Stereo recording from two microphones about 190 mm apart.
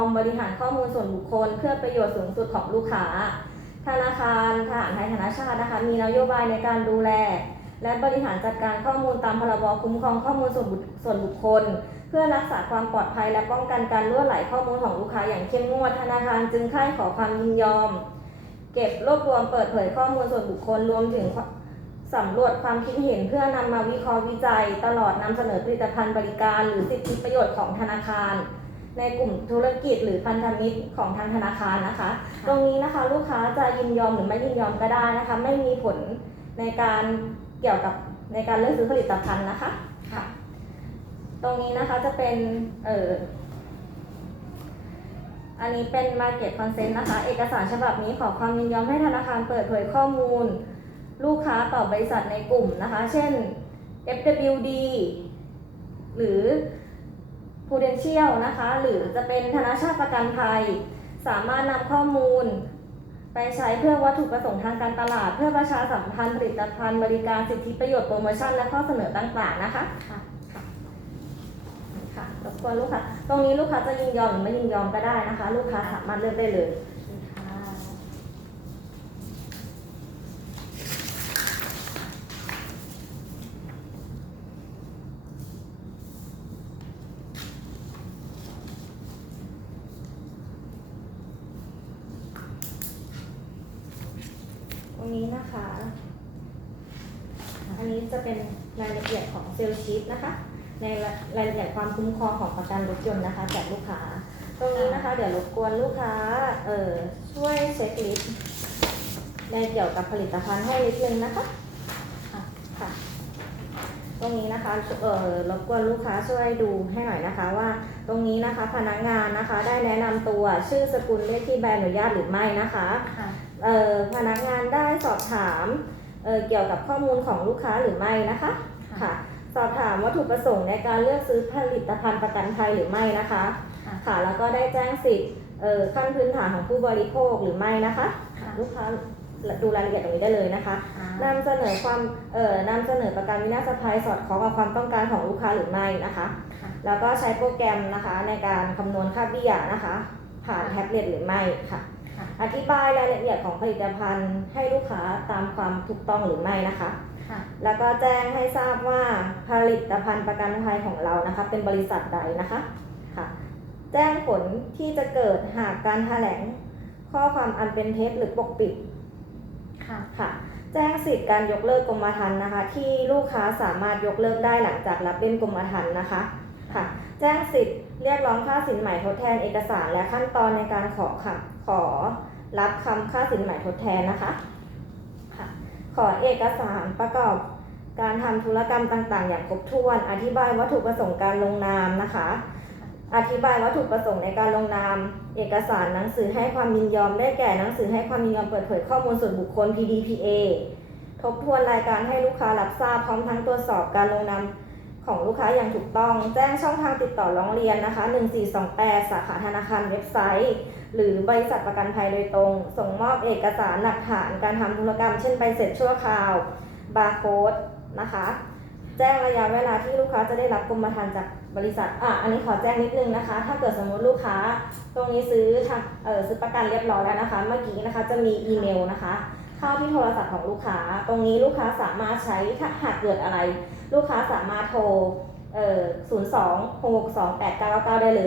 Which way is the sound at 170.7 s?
20° right (ahead or behind).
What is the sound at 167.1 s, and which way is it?
A woman's voice, 20° right (ahead or behind).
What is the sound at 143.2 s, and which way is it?
A woman's voice, 20° right (ahead or behind).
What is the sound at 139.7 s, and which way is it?
A woman's voice, 20° right (ahead or behind).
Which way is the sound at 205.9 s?
20° right (ahead or behind).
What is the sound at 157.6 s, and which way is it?
A woman's voice, 20° right (ahead or behind).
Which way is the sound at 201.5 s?
20° right (ahead or behind).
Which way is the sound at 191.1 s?
20° right (ahead or behind).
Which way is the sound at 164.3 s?
20° right (ahead or behind).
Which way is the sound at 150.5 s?
20° right (ahead or behind).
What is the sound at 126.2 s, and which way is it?
A woman's voice, 20° right (ahead or behind).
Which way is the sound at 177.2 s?
20° right (ahead or behind).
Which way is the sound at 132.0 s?
20° right (ahead or behind).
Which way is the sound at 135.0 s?
20° right (ahead or behind).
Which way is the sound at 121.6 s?
20° right (ahead or behind).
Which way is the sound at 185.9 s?
20° right (ahead or behind).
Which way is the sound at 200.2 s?
20° right (ahead or behind).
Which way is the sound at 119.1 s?
20° right (ahead or behind).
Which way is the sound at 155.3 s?
20° right (ahead or behind).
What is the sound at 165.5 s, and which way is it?
A woman's voice, 20° right (ahead or behind).